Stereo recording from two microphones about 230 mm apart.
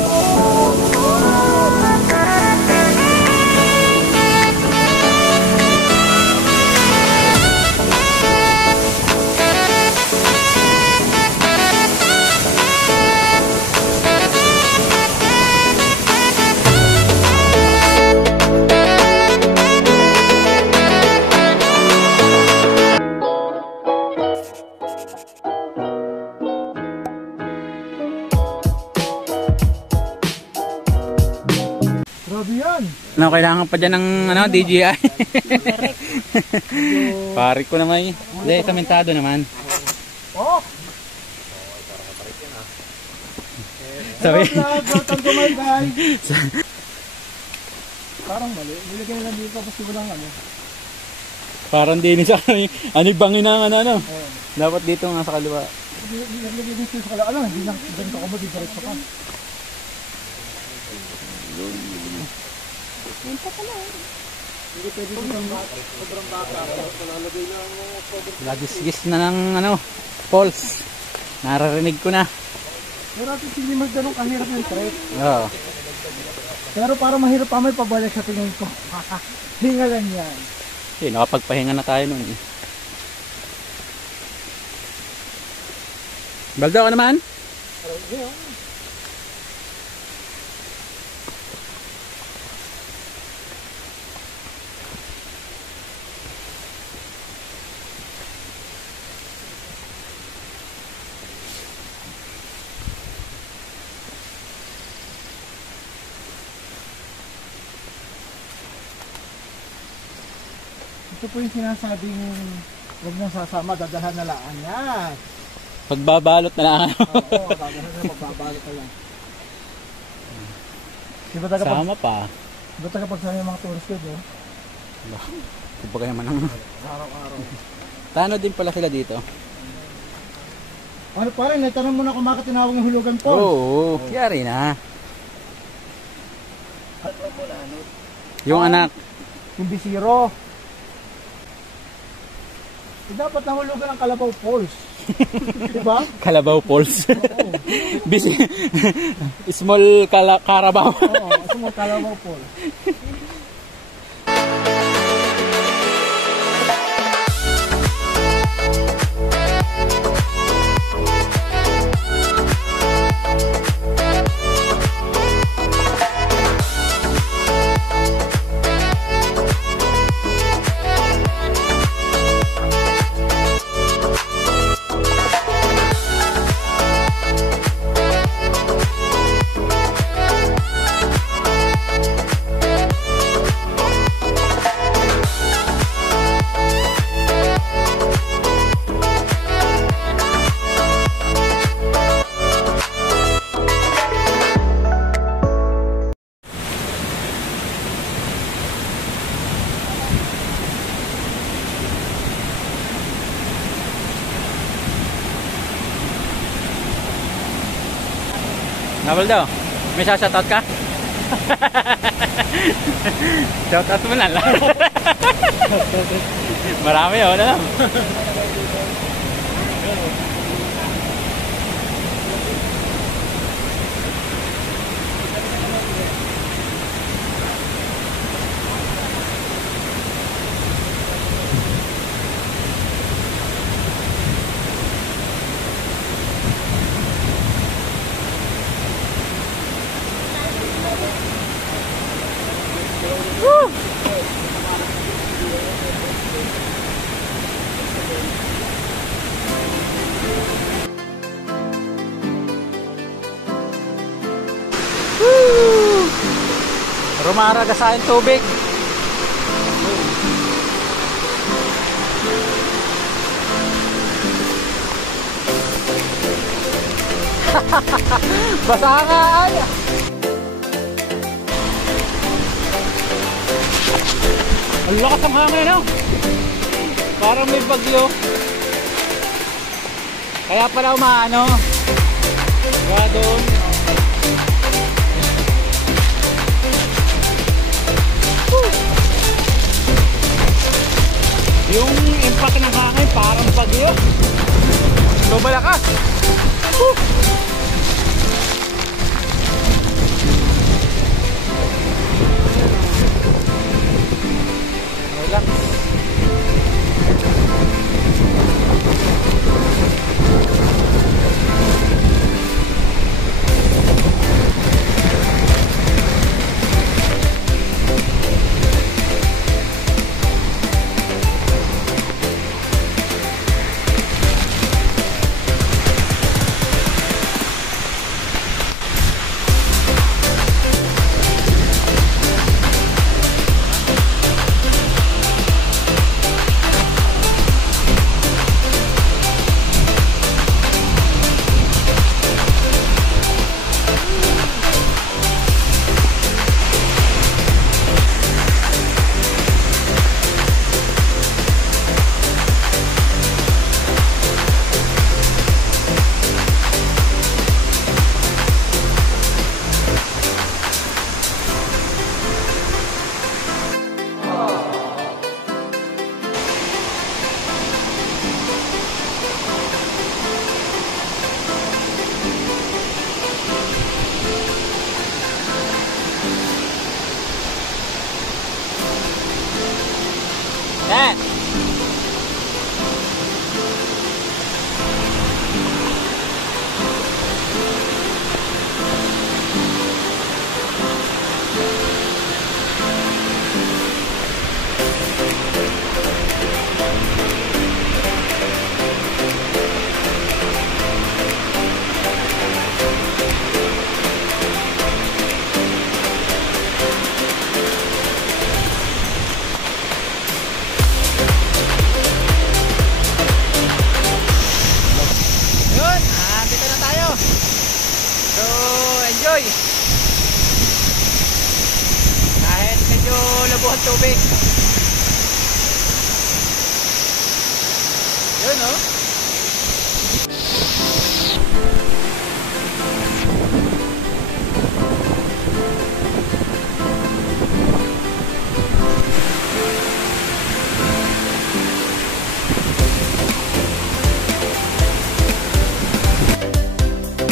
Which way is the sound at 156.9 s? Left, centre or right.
Centre.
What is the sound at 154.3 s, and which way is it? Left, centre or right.
Music, centre.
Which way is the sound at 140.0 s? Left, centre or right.
Centre.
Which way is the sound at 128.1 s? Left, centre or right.
Centre.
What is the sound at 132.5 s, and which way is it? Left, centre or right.
Speech, right.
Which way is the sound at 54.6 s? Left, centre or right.
Centre.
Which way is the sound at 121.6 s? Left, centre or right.
Right.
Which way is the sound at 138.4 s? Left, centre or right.
Centre.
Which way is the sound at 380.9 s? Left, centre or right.
Centre.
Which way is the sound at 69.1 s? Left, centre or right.
Centre.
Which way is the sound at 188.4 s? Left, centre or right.
Centre.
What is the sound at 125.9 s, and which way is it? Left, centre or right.
Speech, centre.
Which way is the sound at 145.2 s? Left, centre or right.
Right.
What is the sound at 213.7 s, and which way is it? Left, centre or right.
Speech, centre.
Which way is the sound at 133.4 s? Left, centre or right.
Centre.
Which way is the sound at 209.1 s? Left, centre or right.
Centre.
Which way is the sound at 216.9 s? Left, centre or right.
Centre.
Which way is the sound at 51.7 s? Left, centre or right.
Right.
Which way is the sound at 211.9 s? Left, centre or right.
Centre.